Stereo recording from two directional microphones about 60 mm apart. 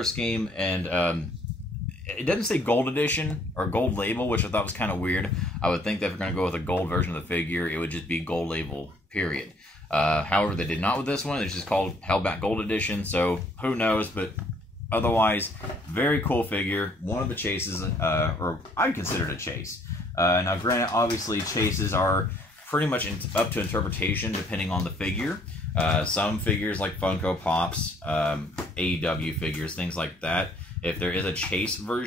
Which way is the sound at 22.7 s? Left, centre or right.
Left.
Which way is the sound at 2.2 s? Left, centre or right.
Centre.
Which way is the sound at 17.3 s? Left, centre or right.
Left.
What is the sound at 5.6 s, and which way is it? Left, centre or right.
Speech, centre.